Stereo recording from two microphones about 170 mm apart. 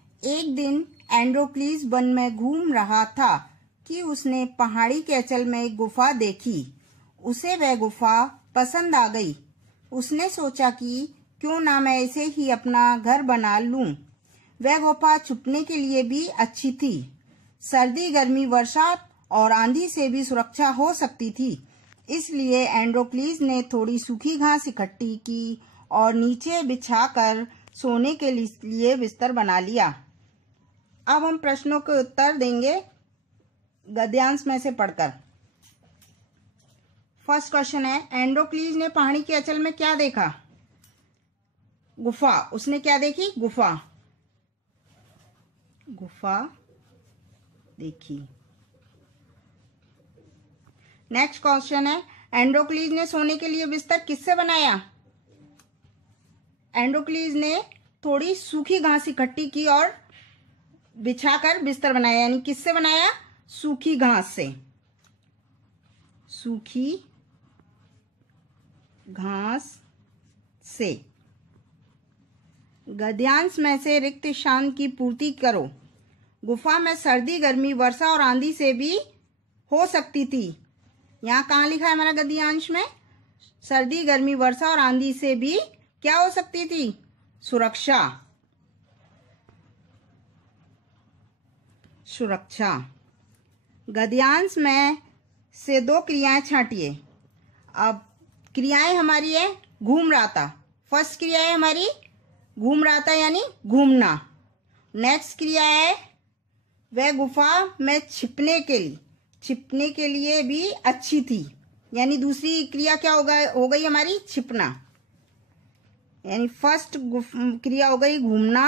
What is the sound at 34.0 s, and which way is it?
A woman's voice, 40° right (ahead or behind).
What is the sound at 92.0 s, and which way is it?
A woman's voice, 40° right (ahead or behind).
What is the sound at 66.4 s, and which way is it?
A woman's voice, 35° right (ahead or behind).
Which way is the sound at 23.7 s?
55° right (ahead or behind).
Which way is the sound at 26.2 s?
40° right (ahead or behind).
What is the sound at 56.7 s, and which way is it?
A woman's voice, 40° right (ahead or behind).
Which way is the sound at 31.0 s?
40° right (ahead or behind).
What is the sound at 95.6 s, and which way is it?
A woman's voice, 40° right (ahead or behind).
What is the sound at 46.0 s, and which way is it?
Speech, 45° right (ahead or behind).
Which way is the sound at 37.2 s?
40° right (ahead or behind).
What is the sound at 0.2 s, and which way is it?
A woman's voice, 55° right (ahead or behind).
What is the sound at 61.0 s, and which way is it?
A woman's voice, 35° right (ahead or behind).